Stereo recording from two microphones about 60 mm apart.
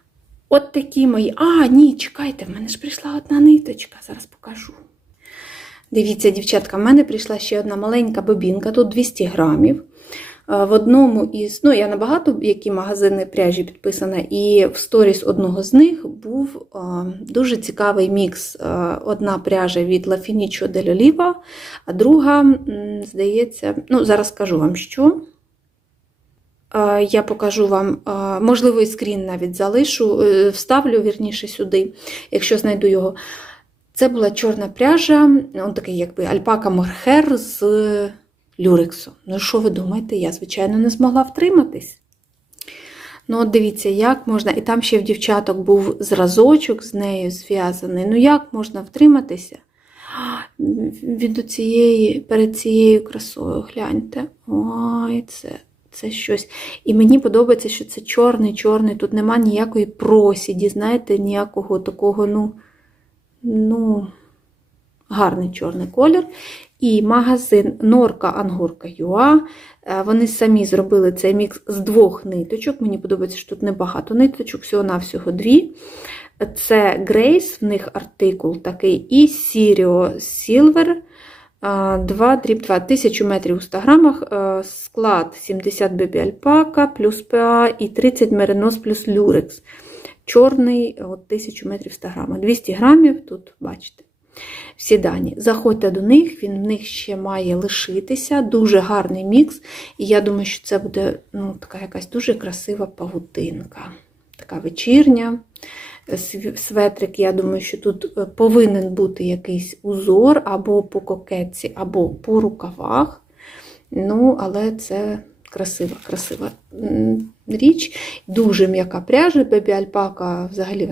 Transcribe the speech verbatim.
От такі мої. А, ні, чекайте, в мене ж прийшла одна ниточка, зараз покажу. Дивіться, дівчатка, в мене прийшла ще одна маленька бобінка, тут двісті грамів. В одному із, ну я на багато які магазини пряжі підписана, і в сторіс одного з них був а, дуже цікавий мікс. А, одна пряжа від La Fenice dell'Oliva, а друга, м, здається, ну зараз скажу вам, що. А, я покажу вам, а, можливо, і скрін навіть залишу, вставлю, вірніше, сюди, якщо знайду його. Це була чорна пряжа, он такий якби альпака мохер з люрексу. Ну, що ви думаєте? Я, звичайно, не змогла втриматись. Ну, от дивіться, як можна, і там ще в дівчаток був зразочок з нею зв'язаний. Ну, як можна втриматися від цієї, перед цією красою? Гляньте. Ой, це, це щось. І мені подобається, що це чорний-чорний, тут нема ніякої просіді, знаєте, ніякого такого, ну, ну, гарний чорний колір. І магазин Норка Ангорка Юа, вони самі зробили цей мікс з двох ниточок. Мені подобається, що тут небагато ниточок, всього-навсього дві. Це Grace, в них артикул такий, і Sirio Silver два дріб два, тисячу метрів у ста грамах, склад сімдесят бебі альпака плюс ПА і тридцять меринос плюс люрекс. Чорний, от, тисячу метрів ста грамах. двісті грамів, тут, бачите. Всі дані. Заходьте до них, він в них ще має лишитися. Дуже гарний мікс. І я думаю, що це буде, ну, така якась дуже красива павутинка. Така вечірня. Светрик, я думаю, що тут повинен бути якийсь узор або по кокетці, або по рукавах. Ну, але це красива, красива річ. Дуже м'яка пряжа. Бебі альпака взагалі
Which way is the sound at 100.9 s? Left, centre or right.
Left.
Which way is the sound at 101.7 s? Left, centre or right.
Centre.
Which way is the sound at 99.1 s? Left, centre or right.
Centre.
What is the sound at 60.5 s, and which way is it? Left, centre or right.
Speech, centre.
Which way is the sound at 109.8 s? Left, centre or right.
Left.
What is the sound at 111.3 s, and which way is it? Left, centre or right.
Speech, centre.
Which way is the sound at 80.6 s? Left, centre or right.
Left.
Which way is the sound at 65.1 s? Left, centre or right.
Centre.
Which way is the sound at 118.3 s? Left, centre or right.
Centre.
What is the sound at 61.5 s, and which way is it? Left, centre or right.
Speech, left.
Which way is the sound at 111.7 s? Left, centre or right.
Centre.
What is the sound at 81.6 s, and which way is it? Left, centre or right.
A woman's voice, centre.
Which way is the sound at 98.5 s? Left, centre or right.
Left.